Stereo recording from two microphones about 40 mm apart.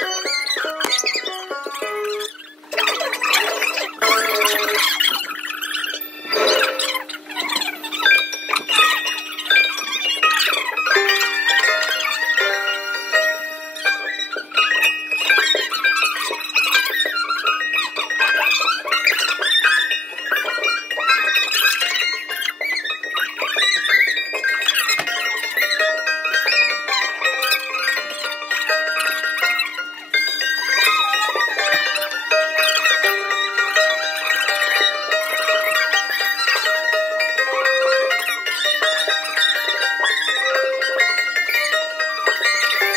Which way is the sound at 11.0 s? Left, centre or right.
Left.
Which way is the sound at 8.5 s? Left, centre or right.
Centre.